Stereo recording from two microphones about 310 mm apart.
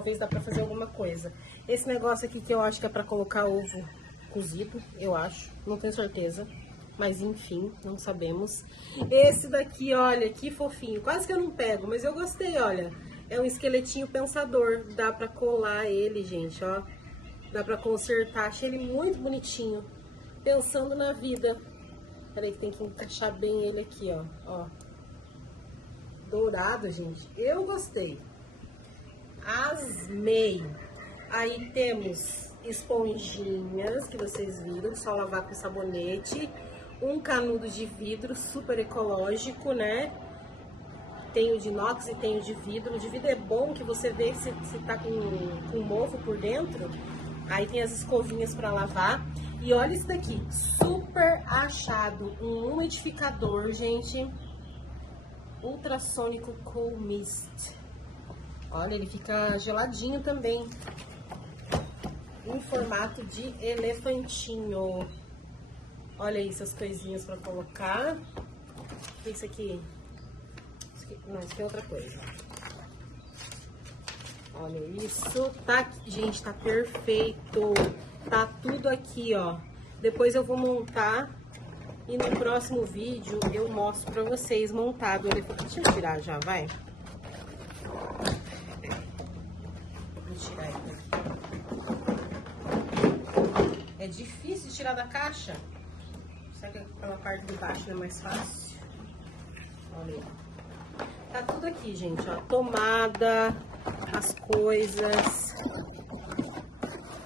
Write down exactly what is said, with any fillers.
Talvez dá pra fazer alguma coisa. Esse negócio aqui que eu acho que é pra colocar ovo cozido, eu acho. Não tenho certeza. Mas enfim, não sabemos. Esse daqui, olha, que fofinho. Quase que eu não pego, mas eu gostei, olha. É um esqueletinho pensador. Dá pra colar ele, gente, ó. Dá pra consertar. Achei ele muito bonitinho. Pensando na vida. Peraí que tem que encaixar bem ele aqui, ó. Ó. Dourado, gente. Eu gostei. Asmei. Aí temos esponjinhas, que vocês viram, só lavar com sabonete. Um canudo de vidro, super ecológico, né? Tem o de inox e tem o de vidro. O de vidro é bom, que você vê se, se tá com, com mofo por dentro. Aí tem as escovinhas para lavar. E olha isso daqui, super achado. Um umidificador, gente. Ultrasônico Cool Mist. Olha, ele fica geladinho também. Em formato de elefantinho. Olha aí essas coisinhas pra colocar. O que é isso aqui? Isso aqui? Não, isso aqui é outra coisa. Olha isso. Tá, gente, tá perfeito. Tá tudo aqui, ó. Depois eu vou montar. E no próximo vídeo eu mostro pra vocês montado. Deixa eu tirar já, vai. Vou tirar ele aqui. É difícil de tirar da caixa. Será que pela parte de baixo não é mais fácil? Olha aí. Tá tudo aqui, gente, ó. Tomada, as coisas.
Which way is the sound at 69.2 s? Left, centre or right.
Centre.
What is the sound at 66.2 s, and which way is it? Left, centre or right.
A woman's voice, centre.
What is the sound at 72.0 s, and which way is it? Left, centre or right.
Speech, centre.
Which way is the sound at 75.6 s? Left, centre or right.
Centre.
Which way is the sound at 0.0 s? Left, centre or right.
Centre.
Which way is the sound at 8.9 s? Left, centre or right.
Centre.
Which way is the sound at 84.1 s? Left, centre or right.
Centre.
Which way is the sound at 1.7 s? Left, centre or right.
Centre.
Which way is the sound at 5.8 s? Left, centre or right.
Centre.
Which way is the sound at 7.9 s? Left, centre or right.
Left.